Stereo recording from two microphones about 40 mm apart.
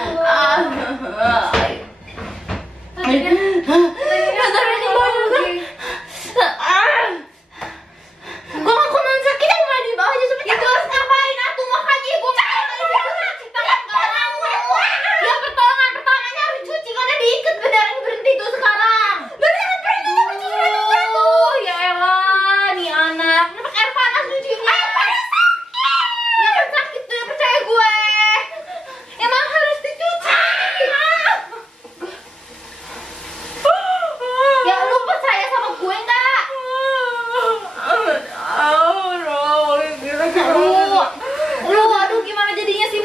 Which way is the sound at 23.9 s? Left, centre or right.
Centre.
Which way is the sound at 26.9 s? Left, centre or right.
Centre.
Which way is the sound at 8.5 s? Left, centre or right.
Centre.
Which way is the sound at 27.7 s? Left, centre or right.
Left.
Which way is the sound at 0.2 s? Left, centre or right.
Centre.